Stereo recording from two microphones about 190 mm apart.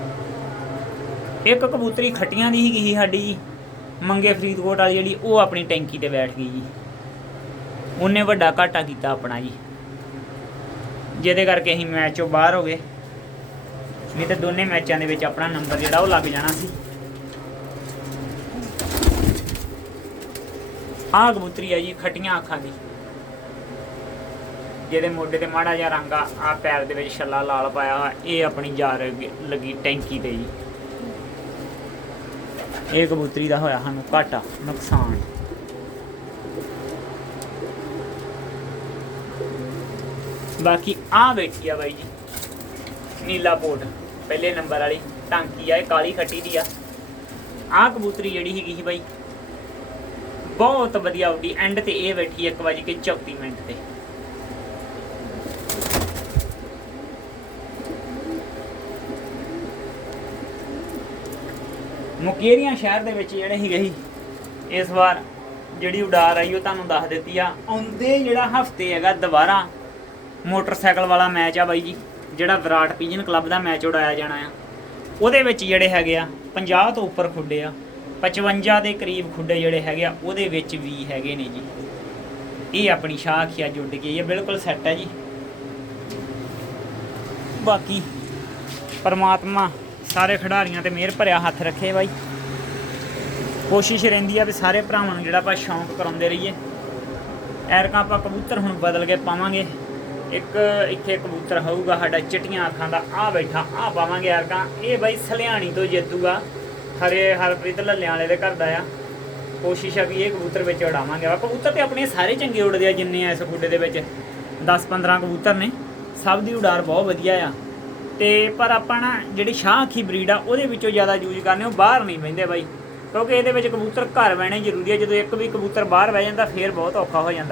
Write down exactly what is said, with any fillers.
ਇੱਕ ਕਬੂਤਰੀ ਖੱਟੀਆਂ ਦੀ ਸੀਗੀ ਸਾਡੀ ਜੀ, ਮੰਗੇ ਫਰੀਦਕੋਟ ਵਾਲੀ ਜਿਹੜੀ, ਉਹ ਆਪਣੀ ਟੈਂਕੀ ਤੇ ਬੈਠ ਗਈ ਜੀ। ਉਹਨੇ ਵੱਡਾ ਘਾਟਾ ਕੀਤਾ ਆਪਣਾ ਜੀ, ਜਿਹਦੇ ਕਰਕੇ ਅਸੀਂ ਮੈਚ ਚੋਂ ਬਾਹਰ ਹੋ ਗਏ। ਨਹੀਂ ਤਾਂ ਦੋਨੇ ਮੈਚਾਂ ਦੇ ਵਿੱਚ ਆਪਣਾ ਨੰਬਰ ਜਿਹੜਾ ਉਹ ਲੱਗ ਜਾਣਾ ਸੀ। ਆਹ ਕਬੂਤਰੀ ਆ ਜੀ ਖੱਟੀਆਂ ਅੱਖਾਂ ਦੀ, ਜਿਹਦੇ ਮੋਢੇ ਤੇ ਮਾੜਾ ਜਿਹਾ ਰੰਗ ਆ, ਆਹ ਪੈਰ ਦੇ ਵਿੱਚ ਛੱਲਾ ਲਾਲ ਪਾਇਆ ਹੋਇਆ। ਇਹ ਆਪਣੀ ਜਾ ਲੱਗੀ ਟੈਂਕੀ ਤੇ ਜੀ। ਇਹ ਕਬੂਤਰੀ ਦਾ ਹੋਇਆ ਸਾਨੂੰ ਘਾਟਾ, ਨੁਕਸਾਨ। ਬਾਕੀ ਆਹ ਬੈਠੀ ਆ ਬਾਈ ਜੀ ਨੀਲਾ ਪੋਟ, ਪਹਿਲੇ ਨੰਬਰ ਵਾਲੀ ਟਾਂਕੀ ਆ, ਇਹ ਕਾਲੀ ਖੱਟੀ ਦੀ ਆ। ਆਹ ਕਬੂਤਰੀ ਜਿਹੜੀ ਹੈਗੀ ਸੀ ਬਾਈ ਬਹੁਤ ਵਧੀਆ ਉੱਡੀ। ਐਂਡ ਤੇ ਇਹ ਬੈਠੀ ਇੱਕ ਵਜ ਕੇ ਚੌਂਤੀ ਮਿੰਟ ਤੇ। ਮੁਕੇਰੀਆਂ ਸ਼ਹਿਰ ਦੇ ਵਿੱਚ ਜਿਹੜੇ ਸੀਗੇ ਸੀ ਇਸ ਵਾਰ ਜਿਹੜੀ ਉਡਾਰ ਆਈ ਉਹ ਤੁਹਾਨੂੰ ਦੱਸ ਦਿੱਤੀ ਆ। ਆਉਂਦੇ ਜਿਹੜਾ ਹਫਤੇ ਹੈਗਾ ਦੁਬਾਰਾ ਮੋਟਰਸਾਈਕਲ ਵਾਲਾ ਮੈਚ ਆ ਬਾਈ ਜੀ, ਜਿਹੜਾ ਵਿਰਾਟ ਪੀਜਨ ਕਲੱਬ ਦਾ ਮੈਚ ਉਡਾਇਆ ਜਾਣਾ ਆ। ਉਹਦੇ ਵਿੱਚ ਜਿਹੜੇ ਹੈਗੇ ਆ ਪੰਜਾਹ ਤੋਂ ਉੱਪਰ ਖੁੱਡੇ ਆ, ਪਚਵੰਜਾ ਦੇ ਕਰੀਬ ਖੁੱਡੇ ਜਿਹੜੇ ਹੈਗੇ ਆ ਉਹਦੇ ਵਿੱਚ ਵੀ ਹੈਗੇ ਨੇ ਜੀ। ਇਹ ਆਪਣੀ ਸ਼ਾਖ ਆ ਜੁੜ ਗਈ ਹੈ, ਬਿਲਕੁਲ ਸੈੱਟ ਹੈ ਜੀ। ਬਾਕੀ ਪਰਮਾਤਮਾ ਸਾਰੇ ਖਿਡਾਰੀਆਂ ਤੇ ਮਿਹਰ ਭਰਿਆ ਹੱਥ ਰੱਖੇ ਬਾਈ। ਕੋਸ਼ਿਸ਼ ਰਹਿੰਦੀ ਆ ਵੀ ਸਾਰੇ ਭਰਾਵਾਂ ਨੂੰ ਜਿਹੜਾ ਆਪਾਂ ਸ਼ੌਂਕ ਕਰਾਉਂਦੇ ਰਹੀਏ। ਐਰਕਾਂ ਆਪਾਂ ਕਬੂਤਰ ਹੁਣ ਬਦਲ ਕੇ ਪਾਵਾਂਗੇ। ਇੱਕ ਇੱਥੇ ਕਬੂਤਰ ਹੋਊਗਾ ਸਾਡਾ ਚਿੱਟੀਆਂ ਅੱਖਾਂ ਦਾ, ਆਹ ਬੈਠਾ, ਆਹ ਪਾਵਾਂਗੇ ਐਰਕਾਂ। ਇਹ ਬਾਈ ਸਲਿਆਣੀ ਤੋਂ ਜੇਤੂਗਾ, ਹਰੇ ਹਰਪ੍ਰੀਤ ਲੱਲਿਆਂ ਵਾਲੇ ਦੇ ਘਰ ਦਾ ਆ। ਕੋਸ਼ਿਸ਼ ਆ ਵੀ ਇਹ ਕਬੂਤਰ ਵਿੱਚ ਉਡਾਵਾਂਗੇ। ਕਬੂਤਰ ਤੇ ਆਪਣੇ ਸਾਰੇ ਚੰਗੇ ਉੱਡਦੇ ਆ, ਜਿੰਨੇ ਆ ਇਸ ਖੁੱਡੇ ਦੇ ਵਿੱਚ ਦਸ ਪੰਦਰਾਂ ਕਬੂਤਰ ਨੇ, ਸਭ ਦੀ ਉਡਾਰ ਬਹੁਤ ਵਧੀਆ ਆ। ਤੇ ਪਰ ਆਪਾਂ ਨਾ ਜਿਹੜੀ ਸ਼ਾਹ ਅੱਖੀ ਬਰੀਡ ਆ ਉਹਦੇ ਵਿੱਚੋਂ ਜ਼ਿਆਦਾ ਯੂਜ਼ ਕਰਨੇ, ਉਹ ਬਾਹਰ ਨਹੀਂ ਬਹਿੰਦੇ ਬਾਈ, ਕਿਉਂਕਿ ਇਹਦੇ ਵਿੱਚ ਕਬੂਤਰ ਘਰ ਬਹਿਣੇ ਜ਼ਰੂਰੀ ਹੈ। ਜਦੋਂ ਇੱਕ ਵੀ ਕਬੂਤਰ ਬਾਹਰ ਬਹਿ ਜਾਂਦਾ ਫਿਰ ਬਹੁਤ ਔਖਾ ਹੋ ਜਾਂਦਾ।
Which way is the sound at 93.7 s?
15° left (ahead or behind).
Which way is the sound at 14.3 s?
10° left (ahead or behind).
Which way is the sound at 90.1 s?
Centre (ahead or behind).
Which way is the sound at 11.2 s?
5° left (ahead or behind).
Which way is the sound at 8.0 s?
Centre (ahead or behind).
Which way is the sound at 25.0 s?
5° right (ahead or behind).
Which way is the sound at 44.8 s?
5° right (ahead or behind).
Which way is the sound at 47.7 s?
Centre (ahead or behind).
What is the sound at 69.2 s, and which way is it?
Speech, centre (ahead or behind).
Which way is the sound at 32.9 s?
15° left (ahead or behind).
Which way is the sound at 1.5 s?
10° left (ahead or behind).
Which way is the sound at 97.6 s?
10° left (ahead or behind).